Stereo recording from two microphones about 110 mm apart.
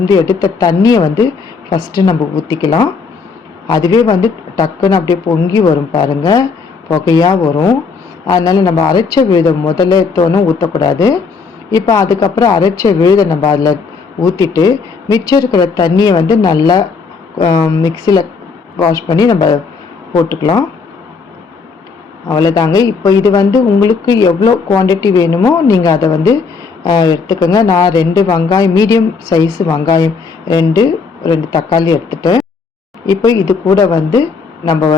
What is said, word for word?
வந்து எடுத்த தண்ணியை வந்து ஃபஸ்ட்டு நம்ம ஊற்றிக்கலாம். அதுவே வந்து டக்குன்னு அப்படியே பொங்கி வரும் பாருங்கள், புகையாக வரும். அதனால் நம்ம அரைச்ச விழுதை முதல்ல தோணும் ஊற்றக்கூடாது. இப்போ அதுக்கப்புறம் அரைச்ச விழுதை நம்ம அதில் ஊற்றிட்டு மிச்சம் இருக்கிற தண்ணியை வந்து நல்லா மிக்சியில் வாஷ் பண்ணி நம்ம போட்டுக்கலாம். அவ்வளோதாங்க. இப்போ இது வந்து உங்களுக்கு எவ்வளோ குவான்டிட்டி வேணுமோ நீங்கள் அதை வந்து எடுத்துக்கோங்க. நான் ரெண்டு வெங்காயம், மீடியம் சைஸ் வெங்காயம் ரெண்டு ரெண்டு தக்காளி எடுத்துட்டேன். இப்போ இது கூட வந்து நம்ம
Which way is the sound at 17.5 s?
25° left (ahead or behind).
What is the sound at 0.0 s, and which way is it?
Speech, 35° left (ahead or behind).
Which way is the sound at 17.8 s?
35° left (ahead or behind).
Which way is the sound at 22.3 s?
35° left (ahead or behind).